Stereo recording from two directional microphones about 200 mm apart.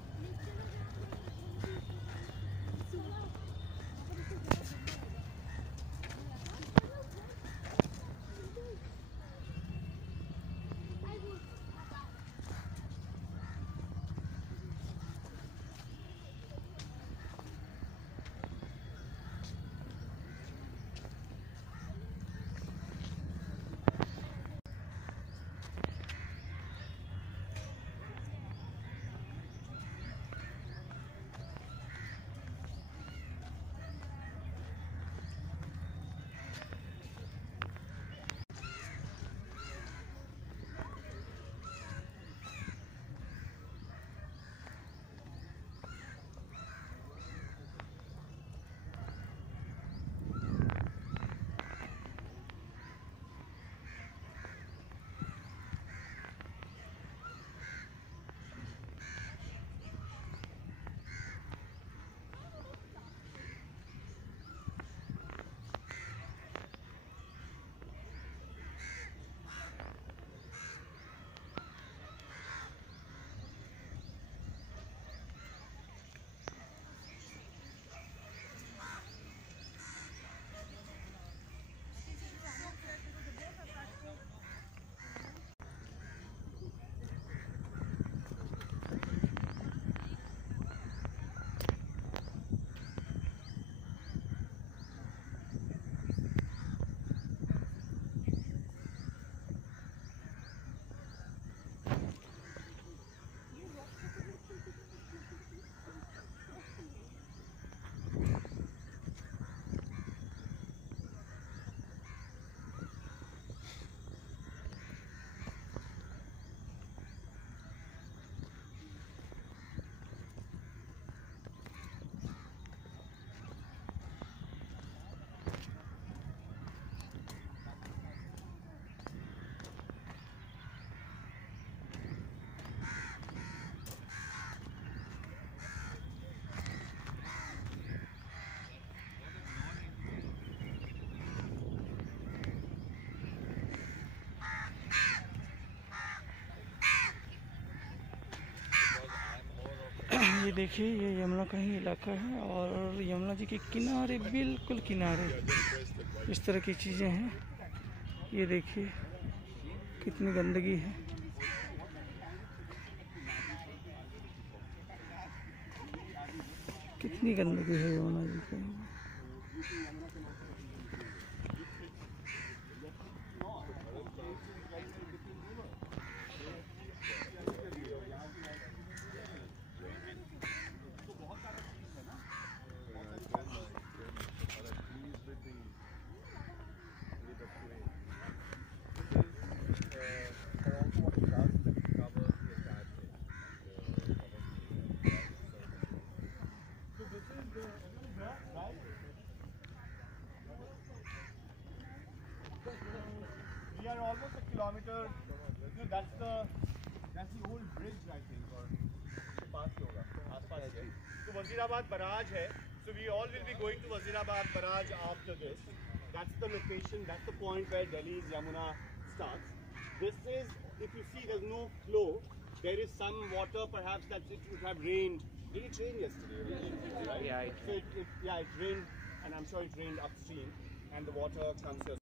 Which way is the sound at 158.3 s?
10° left (ahead or behind).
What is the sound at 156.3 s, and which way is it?
Speech, 10° left (ahead or behind).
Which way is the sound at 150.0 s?
5° left (ahead or behind).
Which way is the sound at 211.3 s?
10° right (ahead or behind).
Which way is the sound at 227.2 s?
15° right (ahead or behind).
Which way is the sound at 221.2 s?
35° right (ahead or behind).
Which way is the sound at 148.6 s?
20° left (ahead or behind).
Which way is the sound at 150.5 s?
5° left (ahead or behind).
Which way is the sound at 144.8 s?
35° left (ahead or behind).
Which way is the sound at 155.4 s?
20° left (ahead or behind).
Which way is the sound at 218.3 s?
30° right (ahead or behind).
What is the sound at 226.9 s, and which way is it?
Speech, 25° right (ahead or behind).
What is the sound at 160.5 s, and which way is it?
Speech, 15° left (ahead or behind).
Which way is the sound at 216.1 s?
15° right (ahead or behind).